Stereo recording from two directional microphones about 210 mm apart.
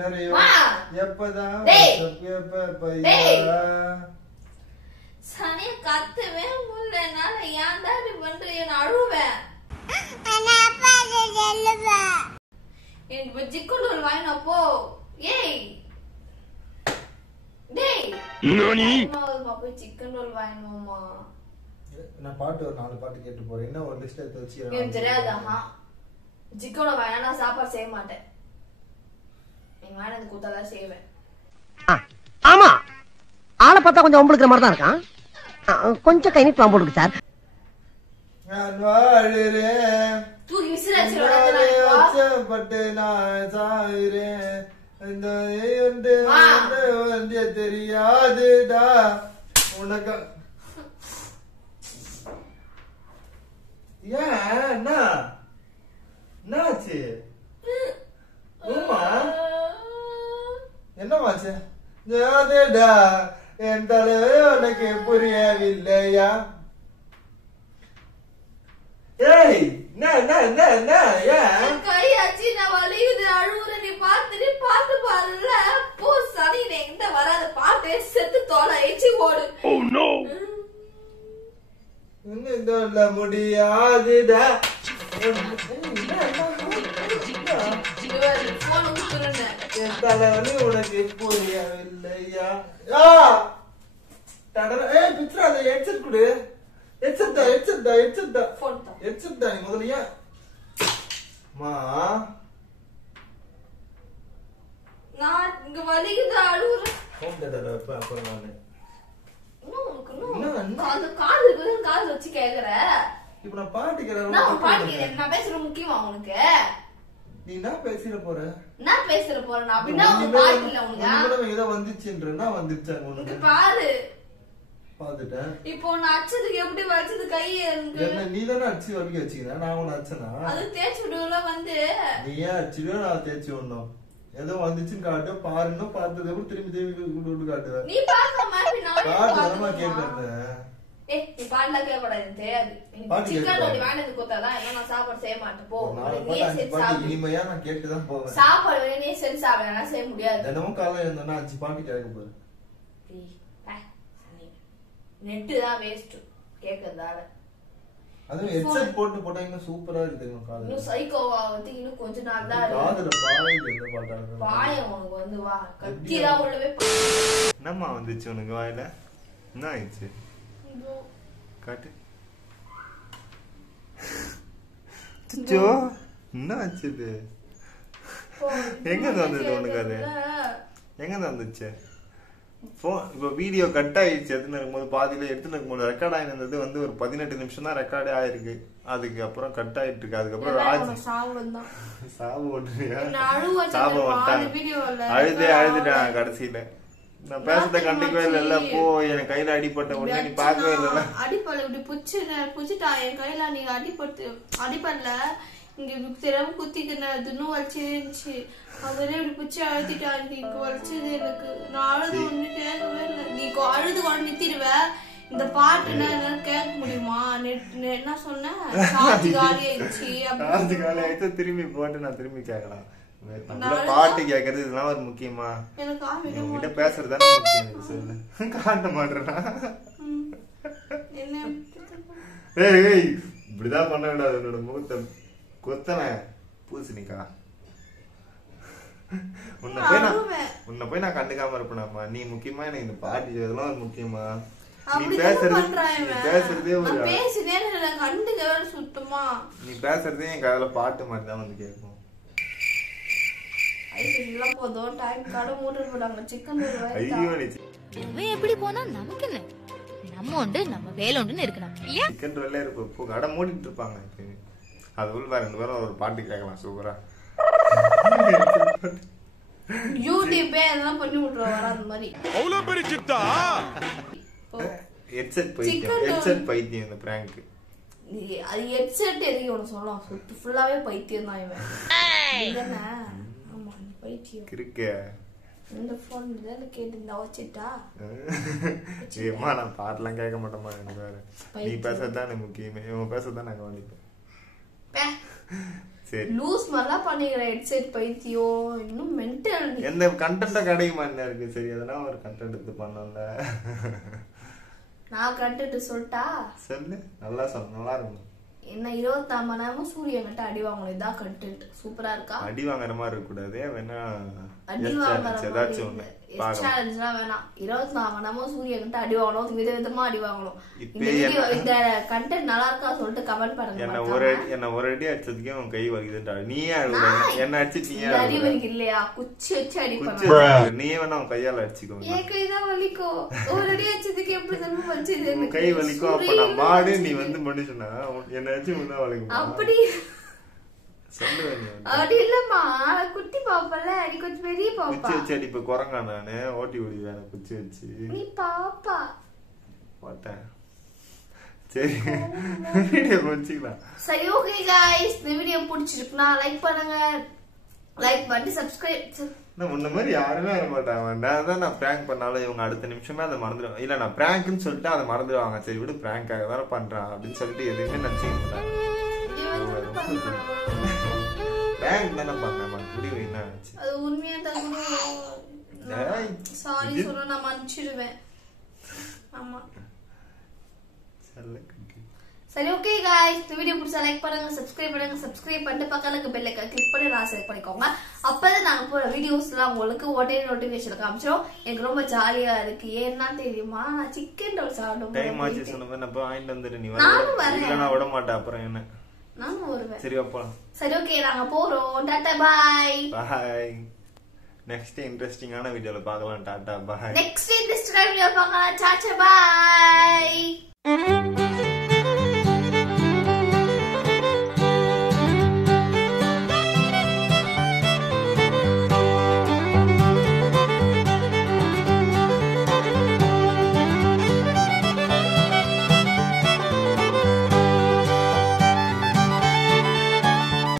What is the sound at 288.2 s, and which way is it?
Speech, centre (ahead or behind).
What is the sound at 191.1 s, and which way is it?
Speech, 10° right (ahead or behind).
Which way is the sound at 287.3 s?
20° right (ahead or behind).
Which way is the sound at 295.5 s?
Centre (ahead or behind).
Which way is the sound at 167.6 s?
5° left (ahead or behind).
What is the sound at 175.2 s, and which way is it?
Speech, 15° left (ahead or behind).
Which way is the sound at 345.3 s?
5° left (ahead or behind).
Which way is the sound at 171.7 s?
5° left (ahead or behind).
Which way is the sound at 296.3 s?
15° right (ahead or behind).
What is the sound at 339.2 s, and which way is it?
A woman's voice, 15° right (ahead or behind).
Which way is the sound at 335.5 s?
Centre (ahead or behind).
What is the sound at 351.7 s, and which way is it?
Speech, 5° left (ahead or behind).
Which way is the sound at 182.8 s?
5° left (ahead or behind).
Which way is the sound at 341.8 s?
15° right (ahead or behind).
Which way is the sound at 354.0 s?
15° right (ahead or behind).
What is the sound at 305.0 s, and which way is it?
A woman's voice, 15° right (ahead or behind).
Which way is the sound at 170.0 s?
Centre (ahead or behind).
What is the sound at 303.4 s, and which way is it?
Speech, centre (ahead or behind).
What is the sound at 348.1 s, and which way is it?
A woman's voice, 10° right (ahead or behind).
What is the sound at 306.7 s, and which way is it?
Speech, 5° left (ahead or behind).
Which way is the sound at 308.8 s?
15° right (ahead or behind).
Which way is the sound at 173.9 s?
15° left (ahead or behind).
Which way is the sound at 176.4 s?
Centre (ahead or behind).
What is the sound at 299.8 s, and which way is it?
Speech, centre (ahead or behind).